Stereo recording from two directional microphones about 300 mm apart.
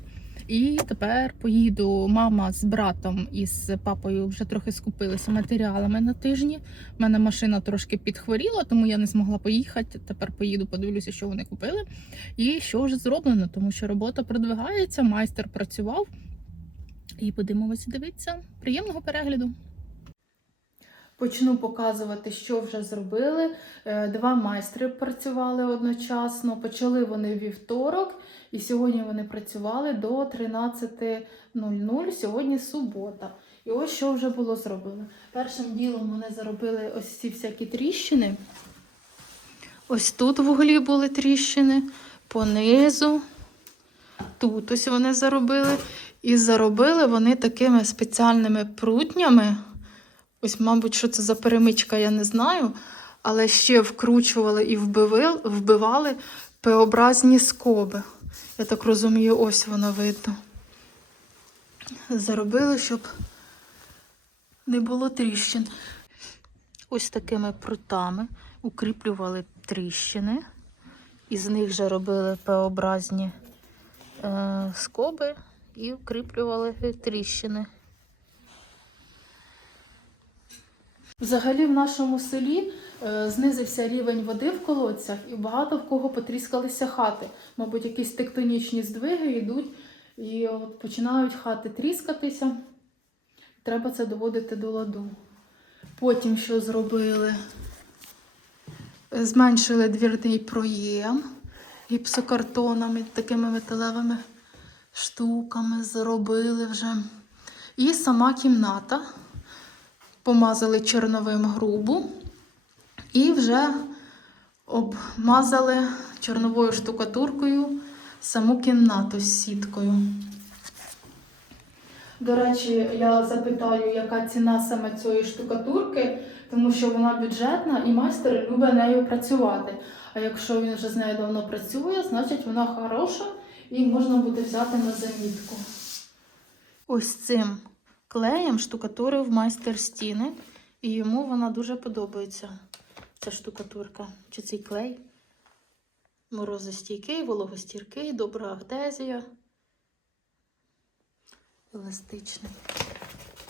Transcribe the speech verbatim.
І тепер поїду, мама з братом і з папою вже трохи скупилися матеріалами на тижні. У мене машина трошки підхворіла, тому я не змогла поїхати. Тепер поїду, подивлюся, що вони купили. І що вже зроблено, тому що робота продвигається, майстер працював. І подивимося, дивіться. Приємного перегляду! Почну показувати, що вже зробили. Два майстри працювали одночасно. Почали вони вівторок, і сьогодні вони працювали до тринадцяти нуль нуль, сьогодні субота. І ось що вже було зроблено. Першим ділом вони заробили ось ці всякі тріщини. Ось тут в углі були тріщини, понизу. Тут ось вони заробили. І заробили вони такими спеціальними прутнями. Ось, мабуть, що це за перемичка, я не знаю. Але ще вкручували і вбивали П-образні скоби. Я так розумію, ось воно видно. Заробили, щоб не було тріщин. Ось такими прутами укріплювали тріщини. Із них вже робили П-образні е, скоби і укріплювали тріщини. Взагалі в нашому селі е, знизився рівень води в колодцях і багато в кого потріскалися хати. Мабуть, якісь тектонічні здвиги йдуть і от починають хати тріскатися. Треба це доводити до ладу. Потім що зробили? Зменшили двірний проєм гіпсокартонами, такими металевими штуками зробили вже. І сама кімната. Помазали чорновим грубу і вже обмазали чорновою штукатуркою саму кімнату з сіткою. До речі, я запитаю, яка ціна саме цієї штукатурки, тому що вона бюджетна і майстер любить нею працювати. А якщо він вже з нею давно працює, значить вона хороша і можна буде взяти на замітку. Ось цим клеєм штукатурив майстер стіни, і йому вона дуже подобається, ця штукатурка, чи цей клей. Морозостійкий, вологостійкий, добра адезія, еластичний.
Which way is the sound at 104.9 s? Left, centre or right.
Centre.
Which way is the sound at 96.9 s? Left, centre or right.
Left.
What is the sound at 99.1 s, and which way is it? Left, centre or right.
A woman's voice, centre.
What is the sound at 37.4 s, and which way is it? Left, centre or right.
Speech, centre.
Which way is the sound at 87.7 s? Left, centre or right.
Centre.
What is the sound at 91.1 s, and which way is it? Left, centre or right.
Speech, centre.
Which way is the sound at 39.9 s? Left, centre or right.
Centre.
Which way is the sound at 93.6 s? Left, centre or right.
Centre.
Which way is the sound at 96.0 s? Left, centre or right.
Centre.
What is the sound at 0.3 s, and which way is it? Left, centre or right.
A woman's voice, centre.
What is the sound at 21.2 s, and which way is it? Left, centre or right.
Speech, centre.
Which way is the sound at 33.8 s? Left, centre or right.
Centre.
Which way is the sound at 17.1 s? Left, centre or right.
Centre.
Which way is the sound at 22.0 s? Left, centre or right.
Centre.